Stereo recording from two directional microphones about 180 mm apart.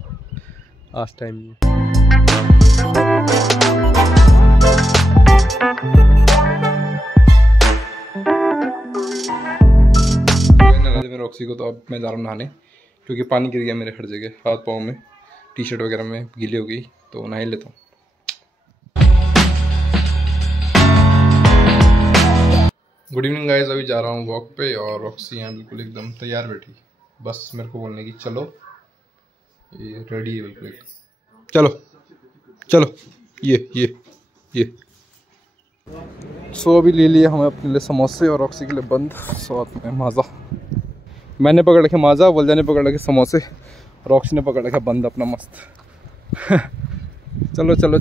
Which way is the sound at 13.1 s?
5° left (ahead or behind).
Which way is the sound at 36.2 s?
5° left (ahead or behind).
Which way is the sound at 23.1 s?
10° left (ahead or behind).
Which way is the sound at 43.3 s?
20° left (ahead or behind).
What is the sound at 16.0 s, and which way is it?
Speech, 5° left (ahead or behind).